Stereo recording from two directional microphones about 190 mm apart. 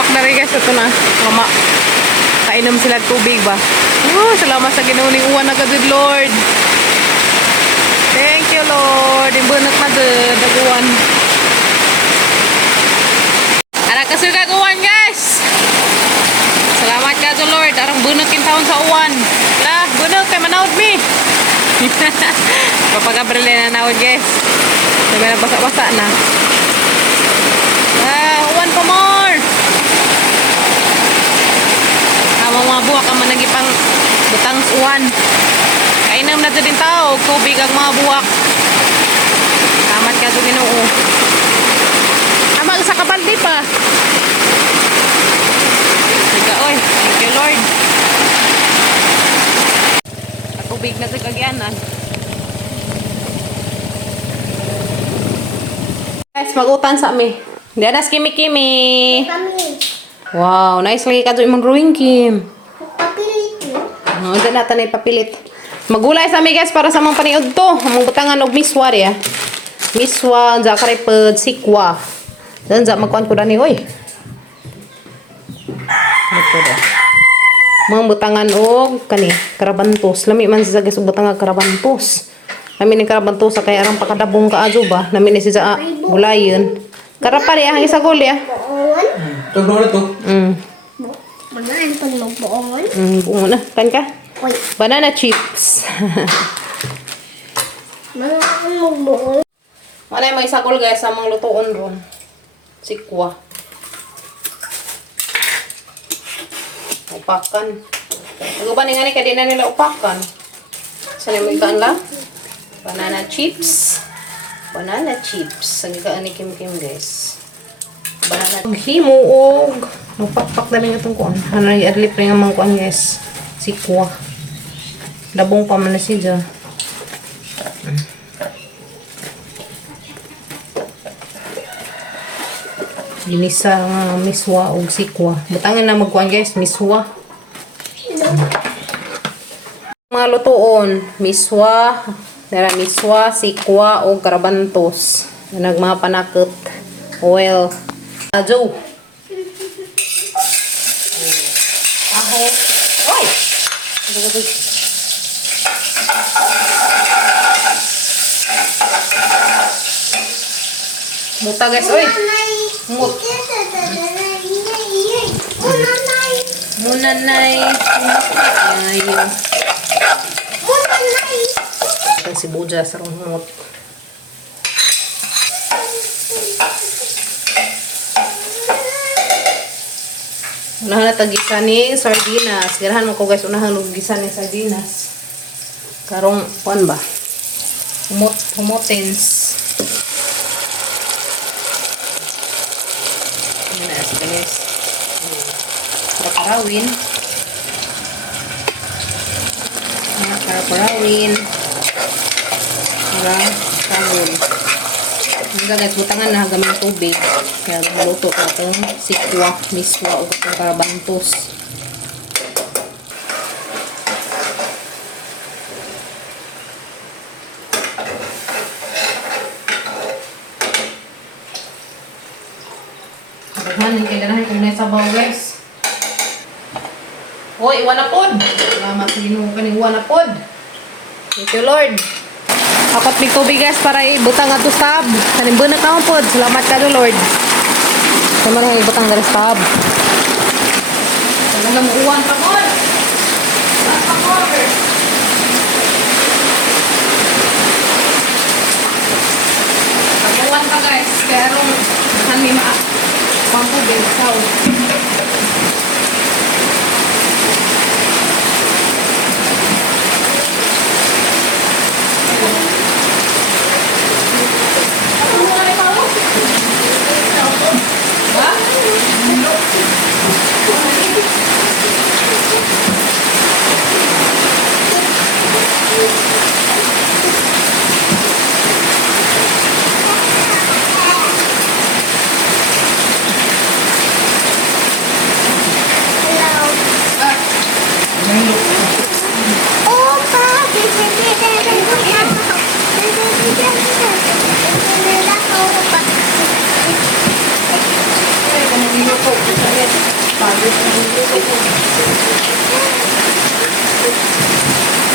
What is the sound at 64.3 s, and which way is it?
A woman's voice, 10° left (ahead or behind).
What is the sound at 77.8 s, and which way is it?
Speech, 5° left (ahead or behind).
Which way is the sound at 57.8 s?
10° left (ahead or behind).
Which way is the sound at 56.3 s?
10° left (ahead or behind).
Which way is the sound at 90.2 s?
5° left (ahead or behind).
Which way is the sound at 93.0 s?
10° left (ahead or behind).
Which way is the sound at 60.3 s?
Centre (ahead or behind).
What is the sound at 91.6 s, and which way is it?
Speech, 45° right (ahead or behind).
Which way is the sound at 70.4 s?
5° left (ahead or behind).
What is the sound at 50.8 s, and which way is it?
Speech, 10° right (ahead or behind).